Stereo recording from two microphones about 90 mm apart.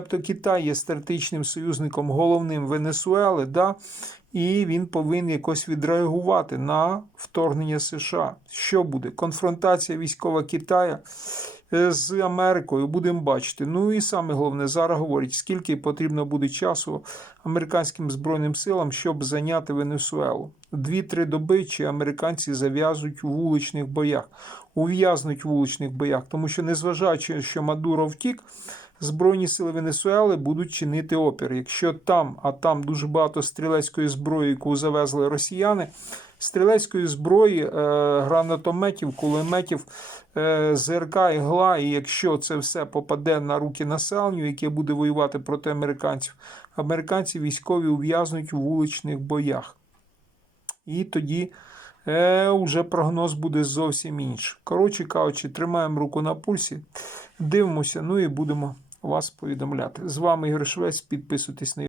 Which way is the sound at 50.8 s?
50° left (ahead or behind).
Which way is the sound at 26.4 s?
55° left (ahead or behind).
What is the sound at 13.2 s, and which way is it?
Speech, 50° left (ahead or behind).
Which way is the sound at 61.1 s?
55° left (ahead or behind).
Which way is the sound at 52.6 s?
55° left (ahead or behind).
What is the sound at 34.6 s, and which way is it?
Speech, 50° left (ahead or behind).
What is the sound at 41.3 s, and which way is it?
Speech, 45° left (ahead or behind).